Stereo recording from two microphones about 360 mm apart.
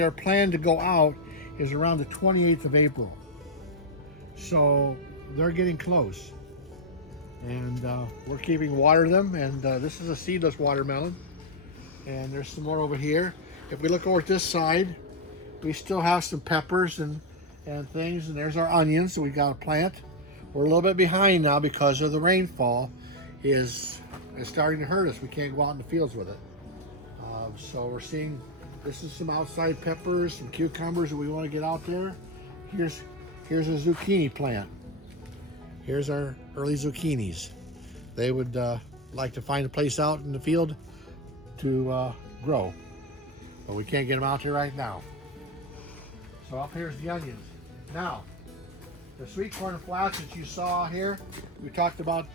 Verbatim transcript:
Our plan to go out is around the twenty-eighth of April. So they're getting close. And uh, we're keeping water them. And uh, this is a seedless watermelon. And there's some more over here. If we look over at this side, we still have some peppers and, and things. And there's our onions that we got to plant. We're a little bit behind now because of the rainfall is, is starting to hurt us. We can't go out in the fields with it. Uh, so we're seeing, this is some outside peppers, some cucumbers that we want to get out there. Here's, here's a zucchini plant. Here's our early zucchinis. They would uh, like to find a place out in the field to uh, grow, but we can't get them out there right now. So up here's the onions. Now, the sweet corn flats that you saw here, we talked about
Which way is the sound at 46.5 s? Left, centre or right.
Centre.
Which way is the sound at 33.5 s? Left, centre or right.
Right.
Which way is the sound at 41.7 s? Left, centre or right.
Centre.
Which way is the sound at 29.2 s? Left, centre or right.
Right.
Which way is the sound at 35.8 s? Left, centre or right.
Centre.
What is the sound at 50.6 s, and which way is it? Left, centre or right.
Speech, right.